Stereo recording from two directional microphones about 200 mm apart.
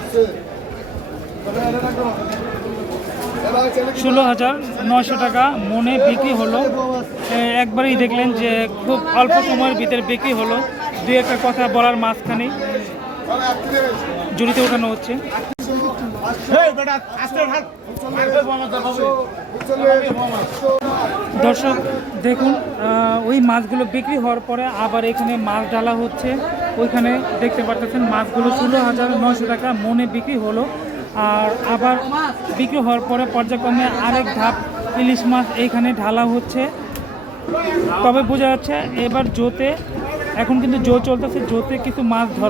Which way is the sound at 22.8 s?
20° right (ahead or behind).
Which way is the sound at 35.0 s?
5° right (ahead or behind).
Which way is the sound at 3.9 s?
5° right (ahead or behind).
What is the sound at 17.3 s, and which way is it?
Speech, 45° right (ahead or behind).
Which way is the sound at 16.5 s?
25° right (ahead or behind).